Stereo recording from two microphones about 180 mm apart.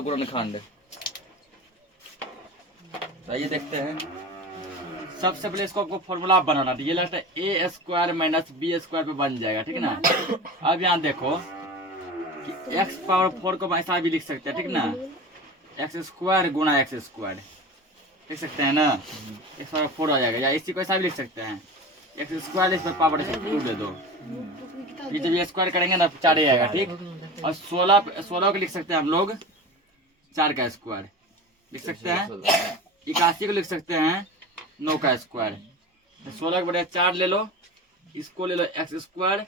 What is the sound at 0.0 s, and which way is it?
A man's voice, 35° left (ahead or behind).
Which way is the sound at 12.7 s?
20° right (ahead or behind).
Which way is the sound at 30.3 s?
20° right (ahead or behind).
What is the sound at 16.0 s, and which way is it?
Speech, 20° right (ahead or behind).